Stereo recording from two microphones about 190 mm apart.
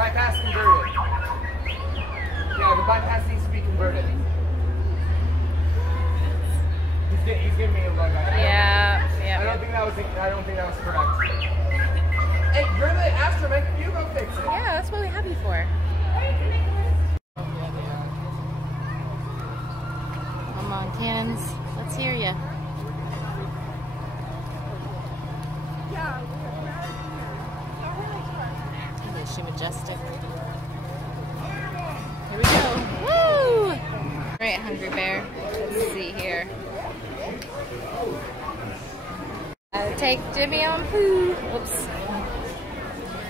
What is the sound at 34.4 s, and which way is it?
A woman's voice, centre (ahead or behind).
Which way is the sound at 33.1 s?
20° right (ahead or behind).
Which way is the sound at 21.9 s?
20° right (ahead or behind).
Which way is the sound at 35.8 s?
Centre (ahead or behind).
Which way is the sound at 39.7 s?
10° right (ahead or behind).